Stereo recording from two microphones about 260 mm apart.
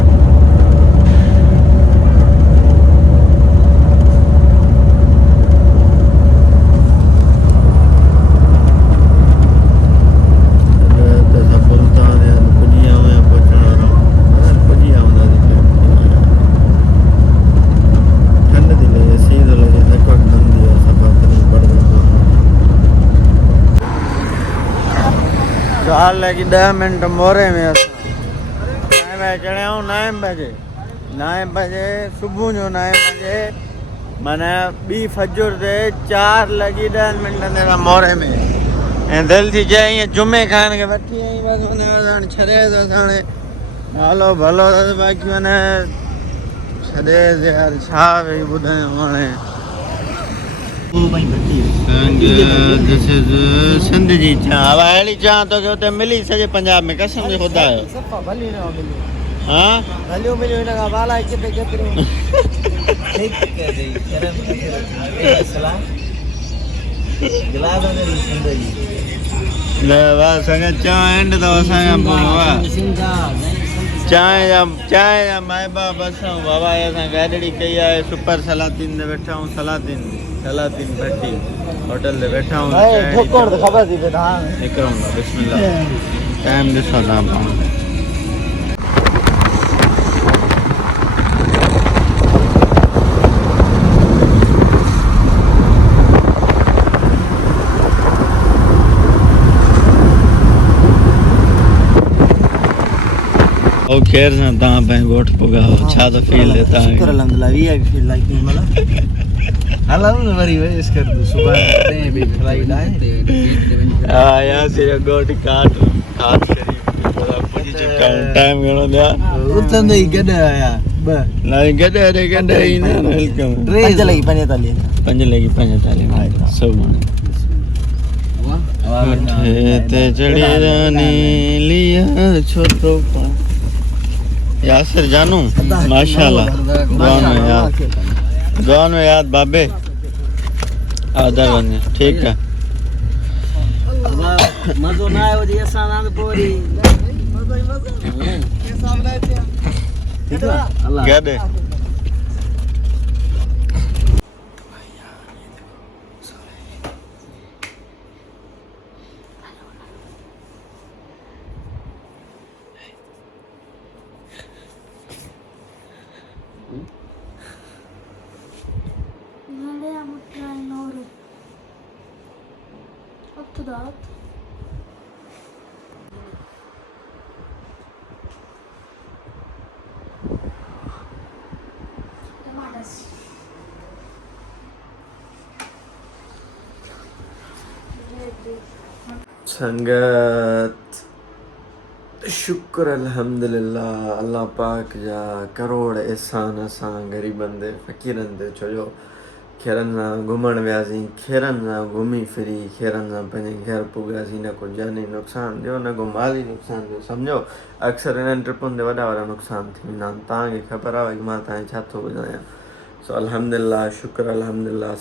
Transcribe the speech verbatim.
हाल लगी दह मिनट मोरे में नाए बजे चढ़िया नाए बजे नाए बजे सुबह जो नाए बजे माना बी फजर से चार लगी दह मिनट तेरा मोरे में ऐं दिल थी जाए ईअं जुमे खान के वठी आई बस उन छॾे हाणे हलो भलो बाक़ी माना छॾे यार छा भई ॿुधायूं हाणे दिस इज सिंध जी चाह अब अहिड़ी चाह तो के मिली सजे पंजाब में कसम से खुदा है हां भलियो मिलियो इन का वाला किते केतिरो ठीक कह दई शर्म सलाम गिलास दे सिंध जी ले वा संग चाह एंड तो संग बोलवा चाय या चाय या माय बाप असां बाबा असां गाडड़ी कई आहे सुपर सलातीन दे बैठा हूं सलातीन सलातीन भट्टी होटल दे बैठा हूं ए ठोकर तो खबर दी बेटा निकरूं बिस्मिल्लाह टाइम ॾिसो ना ओ खैर ना ता पे वोट पुगाओ छा तो फील लेता है शुक्र अल्हम्दुलिल्लाह वी आई फील लाइक मतलब हला न वरी वेस कर दो सुबह ते भी फ्लाई लाए आ या से गोट काट काट शरीफ पूरा पुजी चुका टाइम गणो दिया उतन ही गड आया ब ना गड रे गड ही ना वेलकम पंज लगी पंजतालीह पंज लगी पंजतालीह सब माने ते चढ़ी रानी लिया छोटो यासिर जानू माशाल्लाह गौन में याद गौन में याद बाबे आदर बने ठीक है मजो ना आयो जी असा ना पूरी गदे that tomatoes संगत शुक्र अल्हम्दुलिल्लाह अल्लाह पाक जा करोड़ एहसान असां गरीबन दे फ़कीरन दे छो खेरन सां घुमण वियासीं खेरन सां घुमी फिरी खेरन सां पंहिंजे घर पुॻियासीं न को जानी नुक़सान थियो न को माली नुक़सान थियो सम्झो अक्सर इन्हनि ट्रिपुनि ते वॾा वॾा नुक़सान थी वेंदा आहिनि तव्हांखे ख़बर आहे की मां तव्हांखे छा थो ॿुधायां सो अल्हम्दुलिल्लाह शुक्र अल्हम्दुलिल्लाह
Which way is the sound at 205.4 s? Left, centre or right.
Centre.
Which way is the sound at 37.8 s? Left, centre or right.
Centre.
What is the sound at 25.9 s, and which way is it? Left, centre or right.
Speech, centre.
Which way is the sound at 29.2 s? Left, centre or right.
Centre.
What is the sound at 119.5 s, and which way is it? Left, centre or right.
Mantra, centre.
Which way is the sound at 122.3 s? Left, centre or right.
Centre.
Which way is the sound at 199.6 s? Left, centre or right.
Centre.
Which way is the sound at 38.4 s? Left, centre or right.
Right.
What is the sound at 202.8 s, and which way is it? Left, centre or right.
Speech, centre.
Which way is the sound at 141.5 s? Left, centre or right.
Centre.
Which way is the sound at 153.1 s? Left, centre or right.
Left.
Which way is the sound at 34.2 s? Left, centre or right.
Centre.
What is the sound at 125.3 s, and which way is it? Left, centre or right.
Mantra, centre.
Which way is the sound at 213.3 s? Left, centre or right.
Centre.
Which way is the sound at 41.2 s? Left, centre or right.
Right.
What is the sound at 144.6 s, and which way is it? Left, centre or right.
Speech, centre.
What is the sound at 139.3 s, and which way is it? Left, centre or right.
Mantra, centre.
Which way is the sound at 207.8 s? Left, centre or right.
Centre.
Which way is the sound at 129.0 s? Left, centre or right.
Centre.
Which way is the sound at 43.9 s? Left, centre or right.
Centre.